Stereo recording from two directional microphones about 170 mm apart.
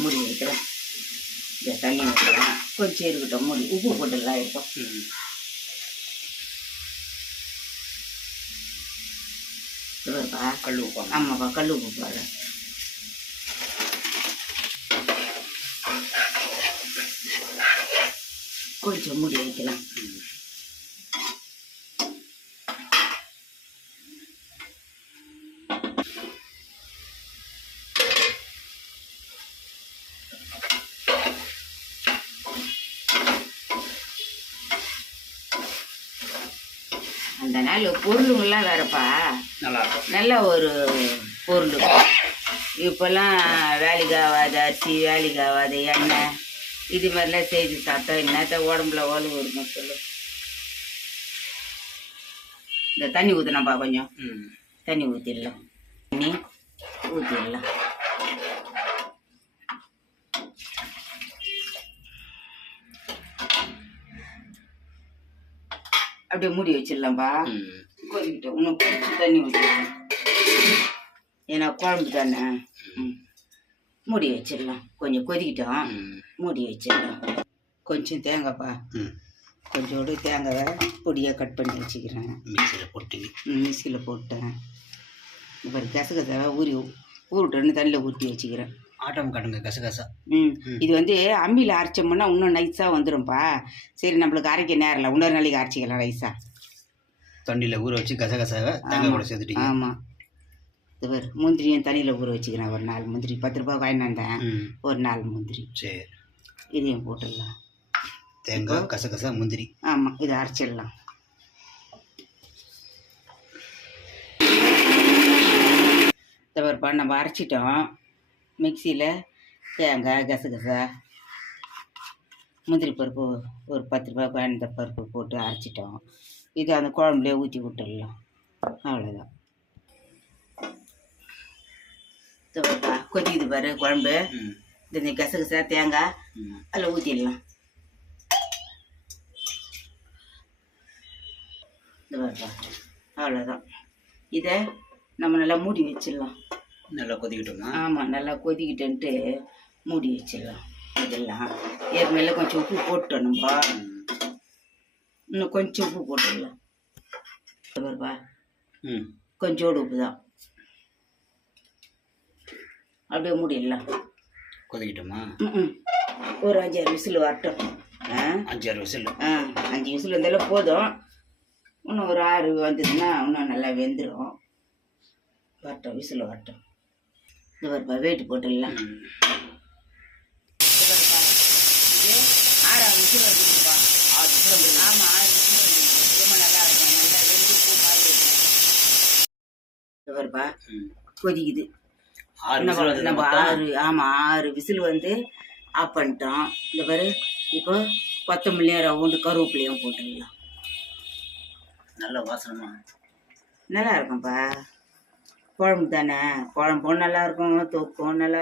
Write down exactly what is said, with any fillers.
மூடி வைக்கிறேன். இந்த தண்ணி வைக்கலாம், கொஞ்சம் இருக்கட்டும். மூடி உப்பு போட்டுலாம் இருக்கும். கல் உப்பா? ஆமாப்பா, கல் உப்பு பாரு. கொஞ்சம் மூடி வைக்கலாம். அந்த நாள் பொருளுங்கெல்லாம் வேறப்பா நல்லா நல்ல ஒரு பொருள். இப்போல்லாம் வேலைக்கு ஆகாத அரிசி, வேலைக்கு ஆகாத எண்ணெய், இது மாதிரிலாம் செய்து சாப்பிட்டா என்னத்த உடம்புல ஓலு வருமா சொல்லு. இந்த தண்ணி ஊற்றினப்பா, கொஞ்சம் தண்ணி ஊற்றிடலாம். தண்ணி ஊற்றிடலாம். அப்படியே மூடி வச்சிடலாம்ப்பா. கொதிக்கிட்டோம். இன்னும் கொஞ்சம் தண்ணி ஊற்றிடலாம், ஏன்னா குழம்பு தானே. ம் மூடி வச்சிடலாம். கொஞ்சம் கொதிக்கிட்டோம், மூடி வச்சிடலாம். கொஞ்சம் தேங்காய்ப்பா, கொஞ்சோடு தேங்காவை பொடியாக கட் பண்ணி வச்சுக்கிறேன். மிக்சியில் போட்டு மிக்சியில் போட்டேன். இப்போ கசகசாவை ஊறி ஊருட்டன்னு தண்ணியில் ஊற்றி வச்சுக்கிறேன். ஆட்டம் காட்டுங்க கசகசா. ம் இது வந்து அம்மியில் அரைச்சோம்னா இன்னும் நைஸாக வந்துடும்ப்பா. சரி, நம்மளுக்கு அரைக்க நேரம் இல்லை, இன்னொரு நாளைக்கு அரைச்சிக்கலாம் நைஸாக. தண்ணியில் ஊற வச்சு கசகசாவை தேங்காய் கூட சேர்த்துட்டீங்க. ஆமாம், இது பேர் முந்திரியும் தண்ணியில் ஊற வச்சுக்கிறேன். ஒரு நாலு முந்திரி பத்து ரூபா வாங்கினாந்தேன், ஒரு நாலு முந்திரி. சரி, இதையும் போட்டுடலாம். தேங்காய், கசகசா, முந்திரி. ஆமாம், இதை அரைச்சிடலாம். தவறுப்பா, நம்ம அரைச்சிட்டோம். மிக்சியில் தேங்காய், கசகசா, முந்திரி பருப்பு, ஒரு பத்து ரூபா வாங்கின பருப்பு போட்டு அரைச்சிட்டோம். இது அந்த குழம்புலேயே ஊற்றி விட்டுடலாம். அவ்வளோதான். தவறுப்பா, கொதிக்குது பாரு குழம்பு. இந்த கசகசா, தேங்காய் அதில் ஊற்றிடலாம். தவறுப்பா, அவ்வளோதான். இதை நம்ம நல்லா மூடி வச்சிடலாம். நல்லா கொதிக்கிட்டோமா? ஆமாம், நல்லா கொதிக்கிட்டேன்ட்டு மூடி வச்சிடலாம். இதெல்லாம் ஏற்கனவே கொஞ்சம் உப்பு போட்டோம். நம்ம இன்னும் கொஞ்சம் உப்பு போட்டுடலாம். பாருப்பா, ம் கொஞ்சோடு உப்பு தான். அப்படியே மூடிடலாம். கொதிக்கிட்டோமா? ம் ஒரு அஞ்சாறு விசில் வரட்டும். ஆ அஞ்சாறு விசில் ஆ அஞ்சு விசில் வந்தாலும் போதும். இன்னும் ஒரு ஆறு வந்ததுன்னா இன்னும் நல்லா வெந்துடும். வரட்டும், விசில் வரட்டும். இது வரப்பா, வெயிட் போட்டுடலாம். ஆறாவது விசில் வந்துருக்குப்பா. ஆறு விசில் வந்து ஆமாம், ஆறு விசில் வந்துருக்கு. ரொம்ப நல்லா இருக்கும். நல்லா வெந்து பூ மாதிரி இருக்கும். இது வரப்பா, கொதிக்குது. நம்ம ஆறு ஆமாம் ஆறு விசில் வந்து ஆஃப் பண்ணிட்டோம். இந்த பாரு, இப்போ கொத்தமல்லியும் ரவுண்டு கருவேப்பிலையும் போட்டுடலாம். நல்ல வாசனமா நல்லா இருக்கும்ப்பா. குழம்பு தானே, குழம்பும் நல்லாயிருக்கும், தொக்கும் நல்லா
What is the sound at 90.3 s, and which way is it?
Speech, 35° left (ahead or behind).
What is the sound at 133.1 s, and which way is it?
Speech, 5° right (ahead or behind).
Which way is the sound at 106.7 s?
40° left (ahead or behind).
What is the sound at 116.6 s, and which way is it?
Speech, 35° left (ahead or behind).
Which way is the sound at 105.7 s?
10° right (ahead or behind).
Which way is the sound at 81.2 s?
45° left (ahead or behind).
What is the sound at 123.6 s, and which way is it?
Speech, 40° left (ahead or behind).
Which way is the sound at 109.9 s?
35° left (ahead or behind).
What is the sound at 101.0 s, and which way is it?
A man's voice, 35° left (ahead or behind).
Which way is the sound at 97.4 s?
5° right (ahead or behind).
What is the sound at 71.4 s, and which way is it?
Speech, centre (ahead or behind).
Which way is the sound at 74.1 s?
10° right (ahead or behind).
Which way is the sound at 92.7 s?
35° left (ahead or behind).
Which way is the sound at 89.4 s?
5° right (ahead or behind).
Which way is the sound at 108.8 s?
5° right (ahead or behind).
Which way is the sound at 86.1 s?
35° left (ahead or behind).